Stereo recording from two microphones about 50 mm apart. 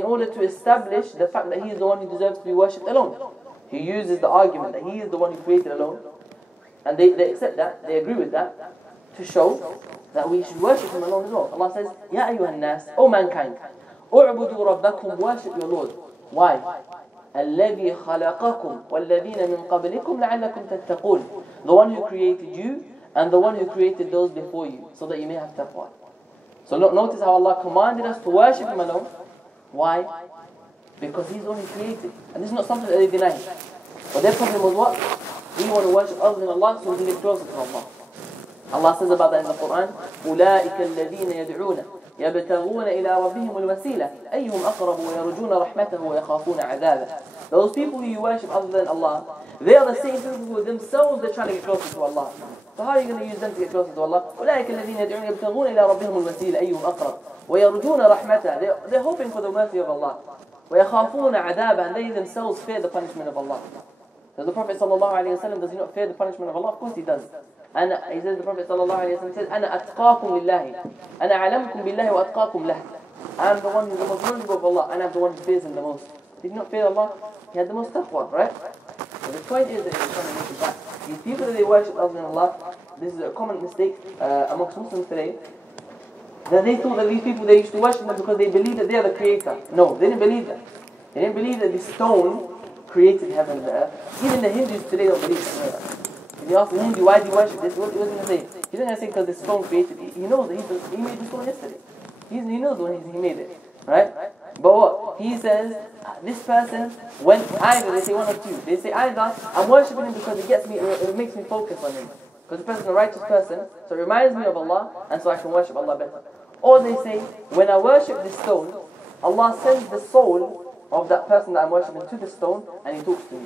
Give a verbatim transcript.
in order to establish the fact that he is the one who deserves to be worshipped alone. He uses the argument that he is the one who created alone, and they, they accept that, they agree with that, to show that we should worship him alone as well. Allah says, Ya ayyuhan nas, O mankind, u'budu rabbakum, worship your Lord. Why? الذي خلقكم والذين من قبلكم لعلكم تتقون. The one who created you and the one who created those before you, so that you may have taqwa. So notice how Allah commanded us to worship him alone. Why? Because he's only created. And this is not something that they deny. But their problem was what? We want to worship other than Allah so we can get closer to Allah. Allah says about that in the Quran, أولئك الذين يدعون يبتغون إلى ربهم الوسيلة أيهم أقرب ويرجون رحمته ويخافون عذابه. Those people who you worship other than Allah, they are the same people who themselves they're trying to get closer to Allah. So how are you going to use them to get closer to Allah? أولئك الذين يدعون يبتغون إلى ربهم الوسيلة أيهم أقرب ويرجون رحمته. They're, they're hoping for the mercy of Allah. ويخافون عذابه, and they themselves fear the punishment of Allah. Does the Prophet sallallahu alaihi wasallam, does he not fear the punishment of Allah? Of course he does. And he says, the Prophet sallallahu alaihi wasallam says, أنا أتقاكم لله أنا أعلمكم بالله وأتقاكم له. I am the one who is the most knowledgeable of Allah, and I am the one who fears him the most. Did he not fear Allah? He had the most taqwa, right? So the point is that he's trying to make it back. These people that they worship other than Allah, this is a common mistake uh, amongst Muslims today, that they thought that these people, they used to worship them because they believed that they are the creator. No, they didn't believe that. They didn't believe that the stone created heaven and the earth. Even the Hindus today don't believe that. If you ask the Hindu, why do you worship this? What was he going to say? He's not going to say because the stone created it. He knows that he, he made the stone yesterday. He's, he knows when he made it. Right? But what? He says, this person, when either, they say one of two. They say either, I'm worshipping him because it gets me, it makes me focus on him. Because the person is a righteous person, so it reminds me of Allah, and so I can worship Allah better. Or they say, when I worship this stone, Allah sends the soul of that person that I'm worshipping to the stone, and he talks to me.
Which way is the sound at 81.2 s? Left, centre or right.
Left.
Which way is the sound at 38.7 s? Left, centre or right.
Centre.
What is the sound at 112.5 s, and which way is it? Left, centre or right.
Speech, left.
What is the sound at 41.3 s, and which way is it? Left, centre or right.
A man's voice, centre.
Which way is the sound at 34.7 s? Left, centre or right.
Centre.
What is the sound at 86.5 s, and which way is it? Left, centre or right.
Speech, left.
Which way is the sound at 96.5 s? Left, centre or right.
Centre.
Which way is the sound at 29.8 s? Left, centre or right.
Centre.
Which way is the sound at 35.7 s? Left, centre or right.
Centre.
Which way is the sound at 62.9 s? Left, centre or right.
Centre.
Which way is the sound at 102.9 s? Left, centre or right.
Centre.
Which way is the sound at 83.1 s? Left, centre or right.
Left.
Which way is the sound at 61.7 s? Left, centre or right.
Left.